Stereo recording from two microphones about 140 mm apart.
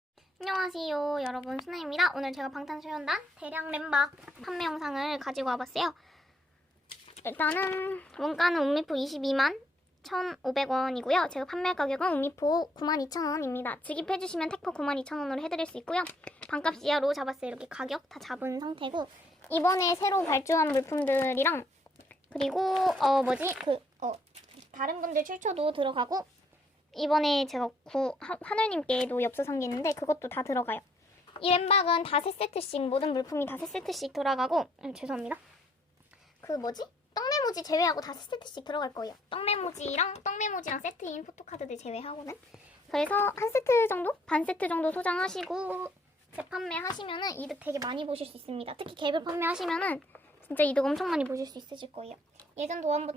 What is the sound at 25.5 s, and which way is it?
Speech, 40° right (ahead or behind).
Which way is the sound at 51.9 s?
50° right (ahead or behind).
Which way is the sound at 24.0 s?
65° right (ahead or behind).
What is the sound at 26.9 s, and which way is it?
Speech, centre (ahead or behind).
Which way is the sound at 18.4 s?
25° right (ahead or behind).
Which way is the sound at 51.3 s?
30° right (ahead or behind).